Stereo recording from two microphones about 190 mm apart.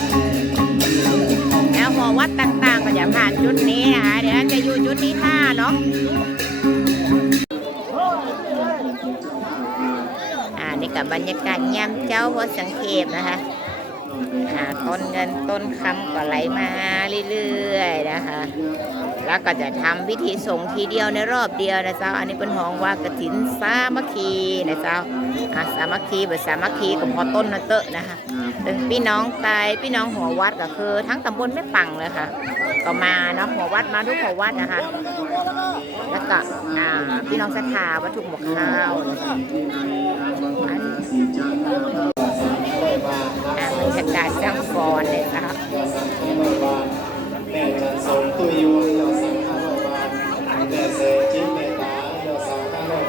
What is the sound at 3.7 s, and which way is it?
Speech, centre (ahead or behind).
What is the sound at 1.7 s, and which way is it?
Music, centre (ahead or behind).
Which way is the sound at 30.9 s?
5° right (ahead or behind).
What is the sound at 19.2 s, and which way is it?
Speech, 5° right (ahead or behind).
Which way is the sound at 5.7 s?
55° right (ahead or behind).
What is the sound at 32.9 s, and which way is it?
Speech, 5° right (ahead or behind).